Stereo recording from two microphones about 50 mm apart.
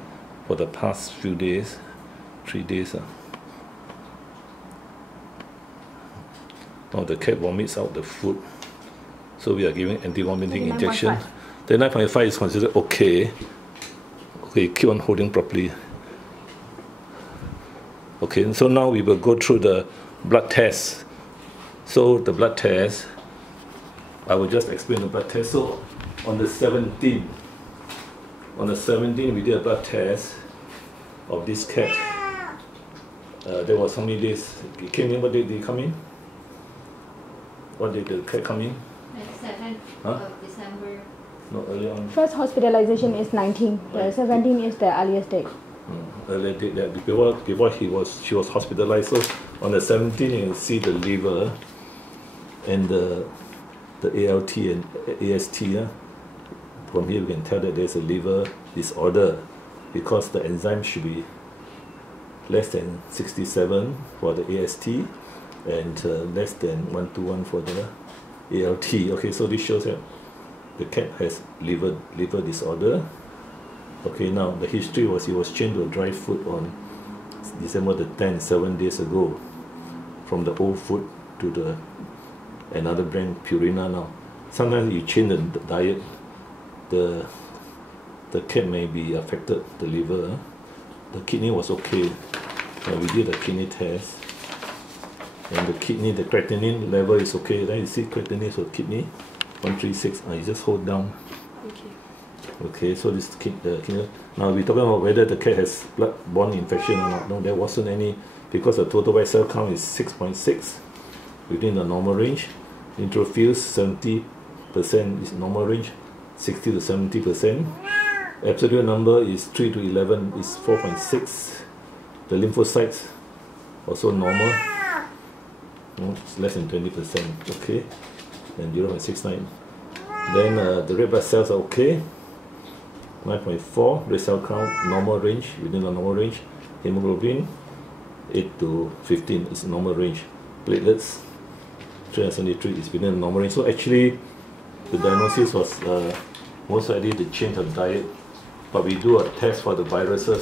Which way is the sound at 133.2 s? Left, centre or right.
Left.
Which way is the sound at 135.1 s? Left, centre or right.
Left.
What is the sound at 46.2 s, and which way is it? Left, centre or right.
Speech, left.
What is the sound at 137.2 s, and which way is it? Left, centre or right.
Speech, left.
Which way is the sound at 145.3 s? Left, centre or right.
Left.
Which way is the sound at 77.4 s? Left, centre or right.
Left.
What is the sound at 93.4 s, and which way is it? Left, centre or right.
Speech, left.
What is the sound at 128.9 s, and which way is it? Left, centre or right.
Speech, left.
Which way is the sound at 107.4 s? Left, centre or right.
Left.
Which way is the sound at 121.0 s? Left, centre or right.
Left.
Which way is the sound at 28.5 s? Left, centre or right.
Left.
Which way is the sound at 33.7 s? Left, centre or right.
Left.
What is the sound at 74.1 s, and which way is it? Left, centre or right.
Speech, left.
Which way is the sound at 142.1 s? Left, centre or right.
Left.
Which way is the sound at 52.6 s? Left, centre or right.
Left.